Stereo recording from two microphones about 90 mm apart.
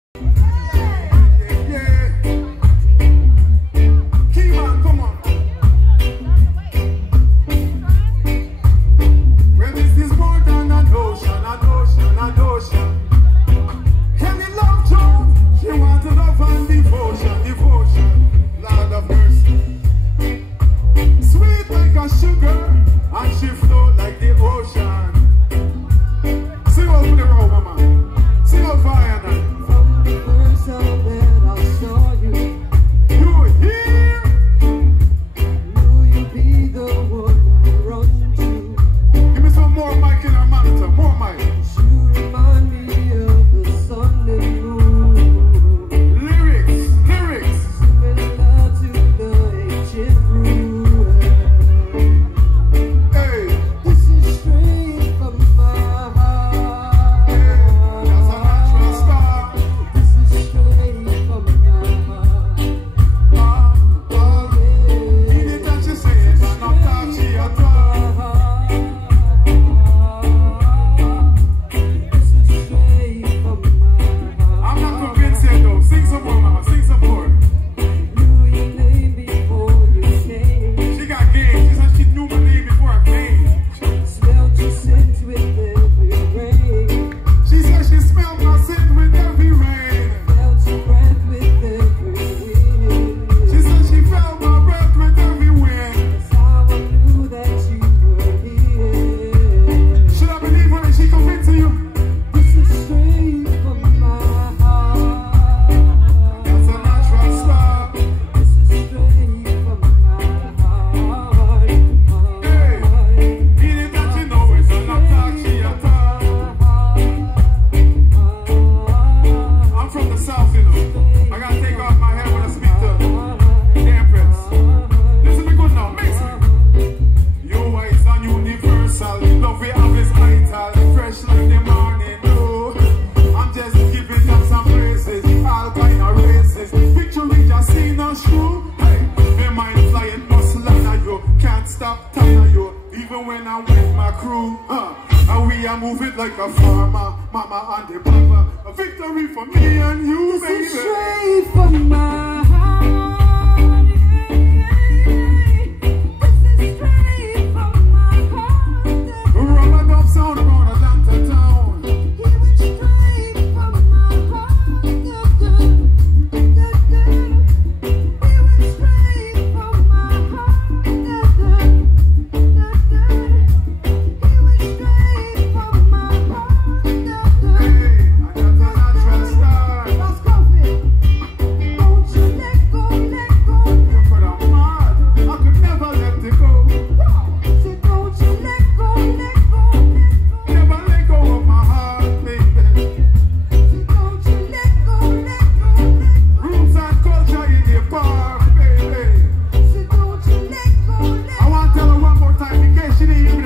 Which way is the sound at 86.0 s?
35° right (ahead or behind).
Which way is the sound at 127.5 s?
25° right (ahead or behind).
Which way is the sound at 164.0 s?
55° right (ahead or behind).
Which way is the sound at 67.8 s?
30° right (ahead or behind).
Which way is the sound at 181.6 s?
35° right (ahead or behind).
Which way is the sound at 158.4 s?
25° right (ahead or behind).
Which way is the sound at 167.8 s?
25° right (ahead or behind).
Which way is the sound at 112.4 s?
20° right (ahead or behind).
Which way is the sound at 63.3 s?
55° right (ahead or behind).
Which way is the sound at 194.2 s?
35° right (ahead or behind).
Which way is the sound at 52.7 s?
35° right (ahead or behind).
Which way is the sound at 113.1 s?
20° right (ahead or behind).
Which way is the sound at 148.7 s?
35° right (ahead or behind).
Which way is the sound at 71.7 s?
20° right (ahead or behind).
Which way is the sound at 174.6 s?
30° right (ahead or behind).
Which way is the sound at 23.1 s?
30° right (ahead or behind).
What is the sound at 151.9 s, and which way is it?
Music, 20° right (ahead or behind).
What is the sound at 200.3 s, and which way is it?
Music, 35° right (ahead or behind).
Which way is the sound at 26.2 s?
35° right (ahead or behind).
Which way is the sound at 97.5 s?
35° right (ahead or behind).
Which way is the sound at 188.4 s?
30° right (ahead or behind).